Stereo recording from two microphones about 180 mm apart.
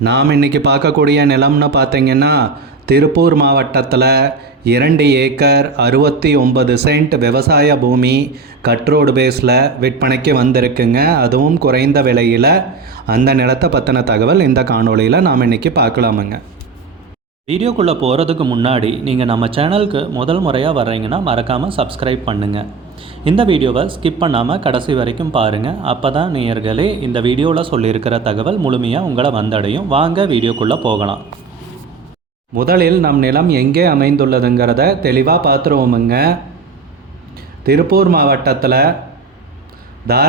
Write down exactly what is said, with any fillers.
நாம் இன்றைக்கி பார்க்கக்கூடிய நிலம்னு பார்த்திங்கன்னா திருப்பூர் மாவட்டத்தில் இரண்டு ஏக்கர் அறுபத்தி ஒன்பது சென்ட் விவசாய பூமி கட்ரோடு பேஸில் விற்பனைக்கு வந்திருக்குங்க. அதுவும் குறைந்த விலையில். அந்த நிலத்தை பற்றின தகவல் இந்த காணொளியில் நாம் இன்றைக்கி பார்க்கலாமுங்க. வீடியோக்குள்ளே போகிறதுக்கு முன்னாடி நீங்கள் நம்ம சேனலுக்கு முதல் முறையாக வர்றீங்கன்னா மறக்காமல் சப்ஸ்கிரைப் பண்ணுங்கள். இந்த வீடியோவை ஸ்கிப் பண்ணாமல் கடைசி வரைக்கும் பாருங்கள். அப்போ தான் நேயர்களே இந்த வீடியோவில் சொல்லியிருக்கிற தகவல் முழுமையாக உங்களை வந்தடையும். வாங்க வீடியோக்குள்ளே போகலாம். முதலில் நம் நிலம் எங்கே அமைந்துள்ளதுங்கிறத தெளிவாக பார்த்துருவோமுங்க. திருப்பூர் மாவட்டத்தில் தார்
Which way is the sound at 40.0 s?
60° right (ahead or behind).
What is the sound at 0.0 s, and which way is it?
A man's voice, 70° right (ahead or behind).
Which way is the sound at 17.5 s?
35° right (ahead or behind).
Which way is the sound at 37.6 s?
60° right (ahead or behind).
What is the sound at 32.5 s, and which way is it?
Speech, 55° right (ahead or behind).